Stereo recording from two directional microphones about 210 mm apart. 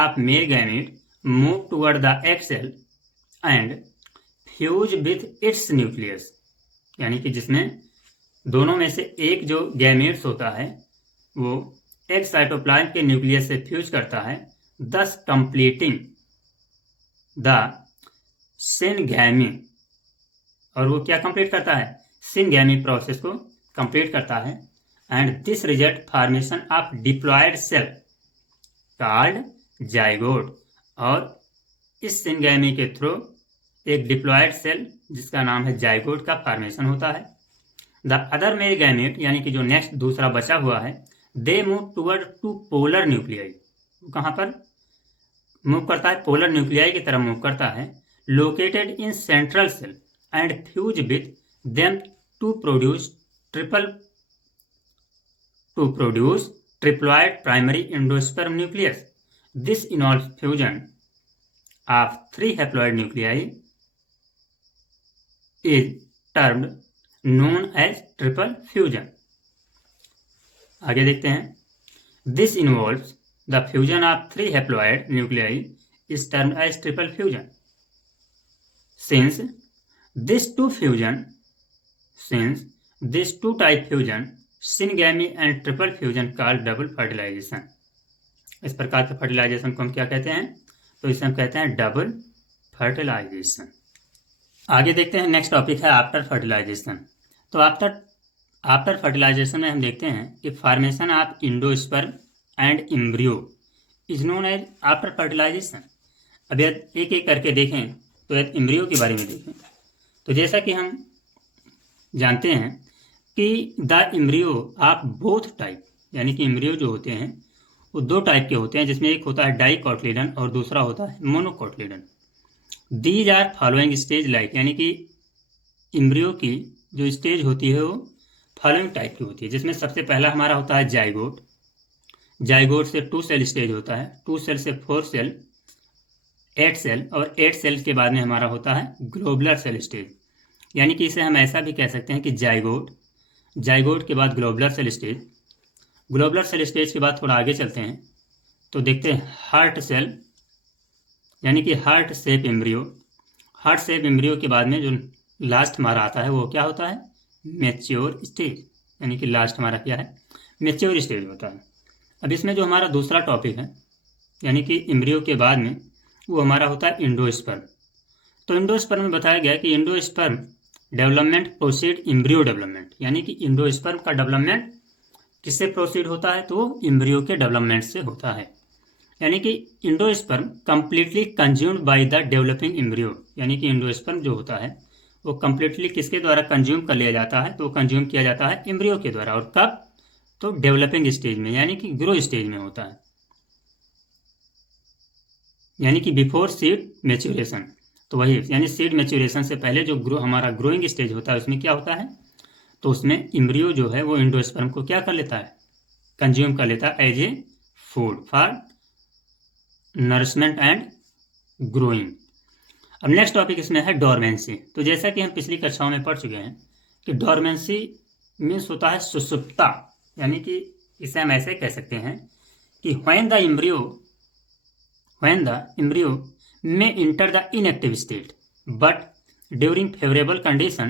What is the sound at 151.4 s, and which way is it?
Speech, 25° right (ahead or behind).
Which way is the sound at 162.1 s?
25° right (ahead or behind).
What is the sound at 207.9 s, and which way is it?
Speech, 25° right (ahead or behind).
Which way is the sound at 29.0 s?
10° right (ahead or behind).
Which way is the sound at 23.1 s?
10° right (ahead or behind).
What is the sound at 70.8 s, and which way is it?
Speech, 10° right (ahead or behind).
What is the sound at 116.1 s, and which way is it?
Speech, 25° right (ahead or behind).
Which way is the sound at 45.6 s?
10° right (ahead or behind).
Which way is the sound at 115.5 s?
25° right (ahead or behind).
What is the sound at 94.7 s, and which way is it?
Speech, 25° right (ahead or behind).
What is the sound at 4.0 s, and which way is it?
Speech, 10° right (ahead or behind).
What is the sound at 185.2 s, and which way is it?
Speech, 25° right (ahead or behind).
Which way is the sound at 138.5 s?
25° right (ahead or behind).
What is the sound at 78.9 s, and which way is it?
Speech, 10° right (ahead or behind).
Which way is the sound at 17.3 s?
10° right (ahead or behind).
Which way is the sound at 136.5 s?
25° right (ahead or behind).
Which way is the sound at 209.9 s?
25° right (ahead or behind).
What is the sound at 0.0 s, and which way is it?
Speech, 10° right (ahead or behind).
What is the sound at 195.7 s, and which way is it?
Speech, 25° right (ahead or behind).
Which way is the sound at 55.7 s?
10° right (ahead or behind).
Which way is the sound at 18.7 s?
10° right (ahead or behind).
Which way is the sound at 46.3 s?
10° right (ahead or behind).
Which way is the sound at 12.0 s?
10° right (ahead or behind).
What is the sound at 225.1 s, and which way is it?
Speech, 20° right (ahead or behind).